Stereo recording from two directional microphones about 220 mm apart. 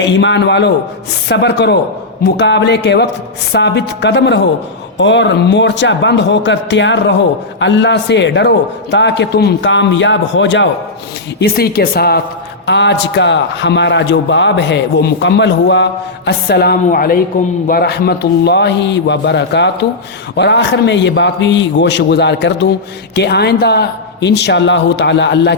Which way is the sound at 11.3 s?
45° left (ahead or behind).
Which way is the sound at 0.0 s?
55° left (ahead or behind).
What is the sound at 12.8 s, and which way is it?
A man's voice, 50° left (ahead or behind).